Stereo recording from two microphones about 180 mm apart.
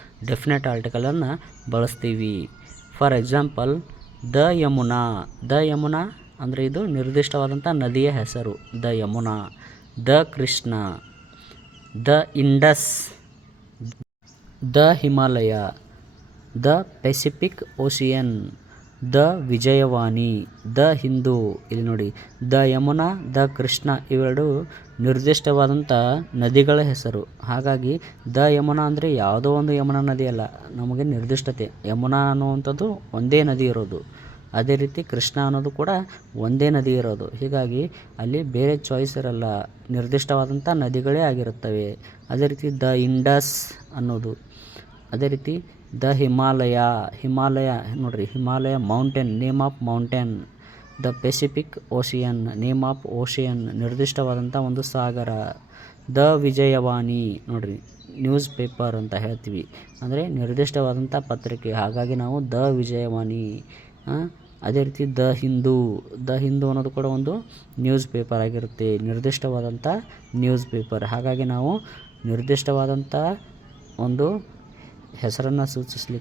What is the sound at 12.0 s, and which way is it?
Speech, 10° right (ahead or behind).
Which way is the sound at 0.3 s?
10° right (ahead or behind).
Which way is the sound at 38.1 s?
15° right (ahead or behind).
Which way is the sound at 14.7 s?
25° right (ahead or behind).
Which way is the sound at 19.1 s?
15° right (ahead or behind).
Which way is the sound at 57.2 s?
15° right (ahead or behind).